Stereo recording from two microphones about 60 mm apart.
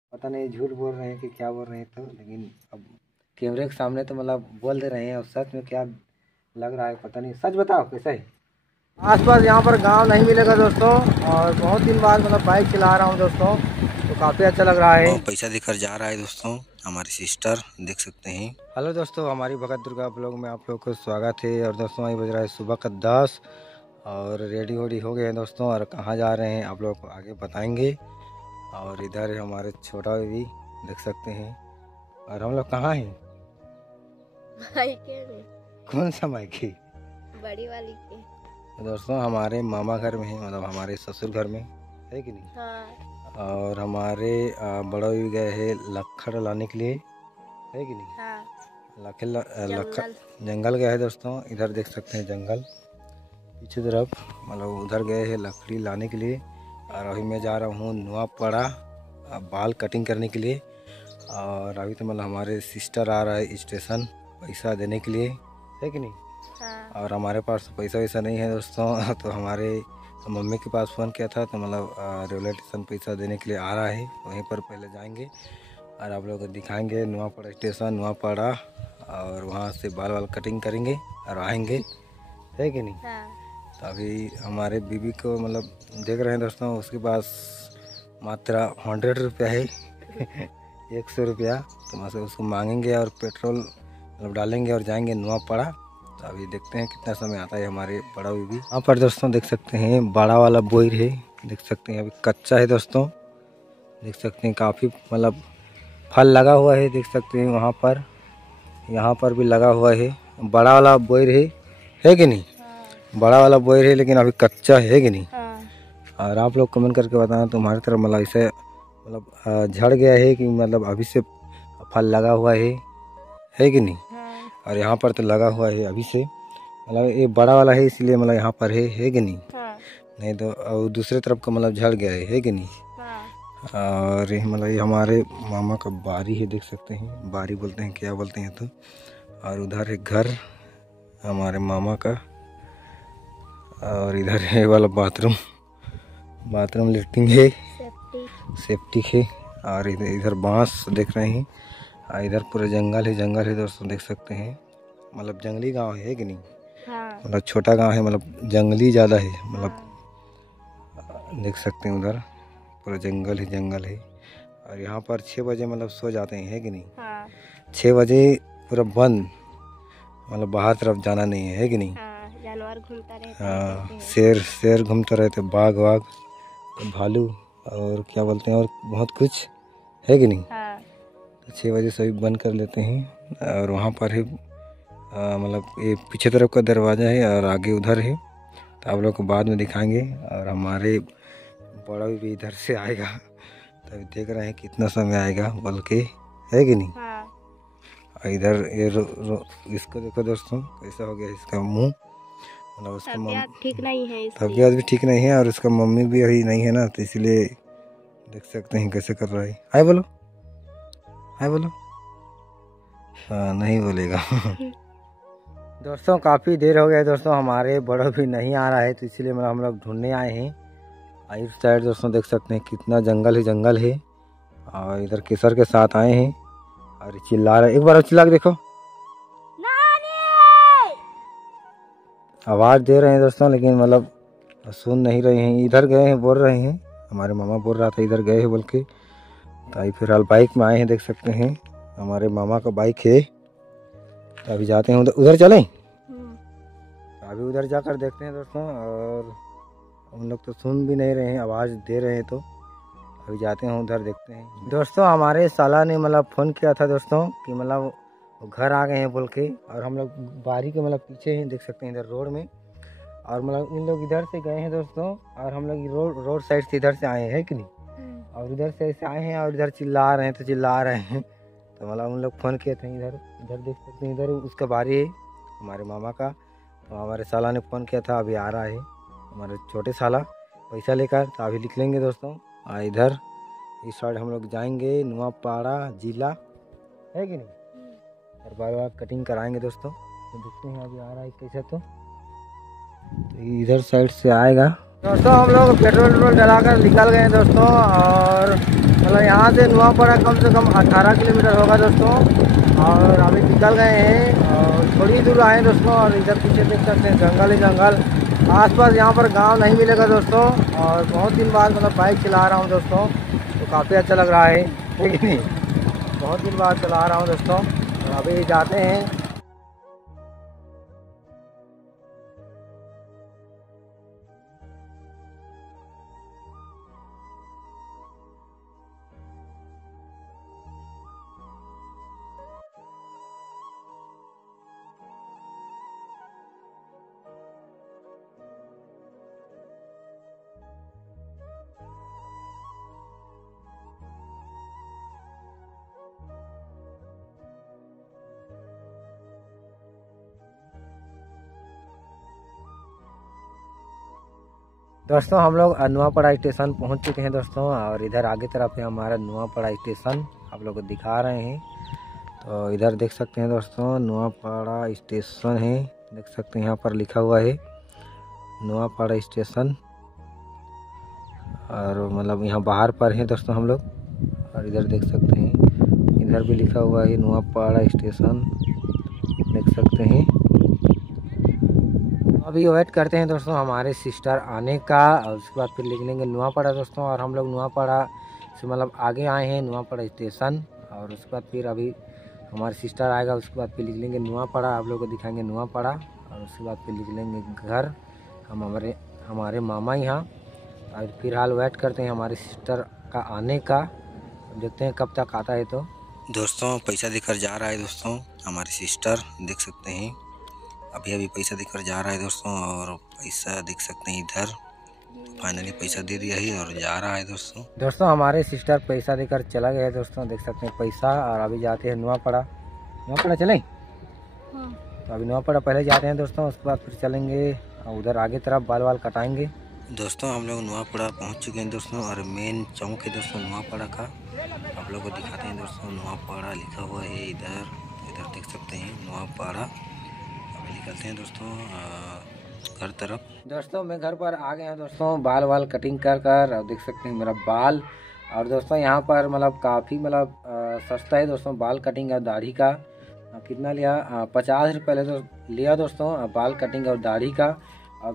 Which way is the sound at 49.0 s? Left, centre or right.
Centre.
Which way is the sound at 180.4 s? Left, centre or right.
Centre.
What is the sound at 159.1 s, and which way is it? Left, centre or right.
Speech, centre.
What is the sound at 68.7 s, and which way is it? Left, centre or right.
Speech, centre.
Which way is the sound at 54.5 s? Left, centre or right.
Centre.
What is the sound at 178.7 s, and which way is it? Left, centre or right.
Speech, centre.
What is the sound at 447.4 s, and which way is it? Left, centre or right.
Speech, right.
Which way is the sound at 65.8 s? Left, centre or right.
Centre.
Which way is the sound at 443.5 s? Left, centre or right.
Centre.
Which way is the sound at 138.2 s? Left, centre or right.
Centre.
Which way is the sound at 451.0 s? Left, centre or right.
Centre.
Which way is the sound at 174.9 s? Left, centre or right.
Centre.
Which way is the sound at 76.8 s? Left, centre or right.
Centre.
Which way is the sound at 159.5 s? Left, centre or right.
Right.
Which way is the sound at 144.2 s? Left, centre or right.
Right.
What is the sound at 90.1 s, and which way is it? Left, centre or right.
Speech, centre.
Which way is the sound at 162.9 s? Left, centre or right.
Centre.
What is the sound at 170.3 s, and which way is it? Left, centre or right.
Speech, centre.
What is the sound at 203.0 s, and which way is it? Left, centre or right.
Speech, left.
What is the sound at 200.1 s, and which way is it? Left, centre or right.
Speech, centre.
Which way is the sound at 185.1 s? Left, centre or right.
Centre.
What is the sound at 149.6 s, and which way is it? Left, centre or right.
Speech, right.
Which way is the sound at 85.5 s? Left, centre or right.
Centre.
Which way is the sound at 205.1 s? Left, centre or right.
Centre.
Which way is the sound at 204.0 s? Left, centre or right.
Left.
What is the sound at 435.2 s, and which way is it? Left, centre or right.
Speech, centre.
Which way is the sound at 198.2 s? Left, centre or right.
Right.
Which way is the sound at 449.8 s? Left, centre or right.
Right.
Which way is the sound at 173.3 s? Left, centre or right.
Centre.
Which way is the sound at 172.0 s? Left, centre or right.
Centre.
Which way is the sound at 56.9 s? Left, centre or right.
Centre.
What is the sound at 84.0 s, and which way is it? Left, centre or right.
Speech, centre.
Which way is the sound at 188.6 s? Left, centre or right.
Centre.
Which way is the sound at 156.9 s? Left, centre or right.
Right.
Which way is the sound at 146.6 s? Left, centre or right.
Left.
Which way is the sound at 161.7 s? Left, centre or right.
Right.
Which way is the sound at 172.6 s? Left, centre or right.
Right.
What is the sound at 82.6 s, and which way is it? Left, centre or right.
Speech, centre.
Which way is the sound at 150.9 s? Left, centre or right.
Centre.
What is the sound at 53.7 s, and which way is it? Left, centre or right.
Speech, right.